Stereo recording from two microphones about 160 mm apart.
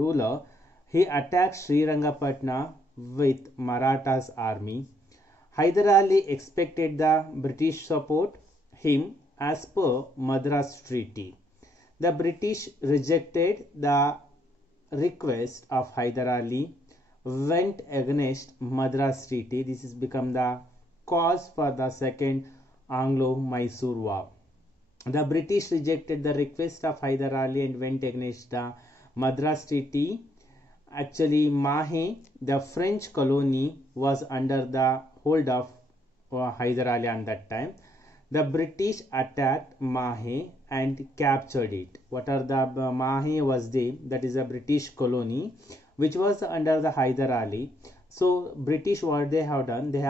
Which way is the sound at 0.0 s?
20° left (ahead or behind).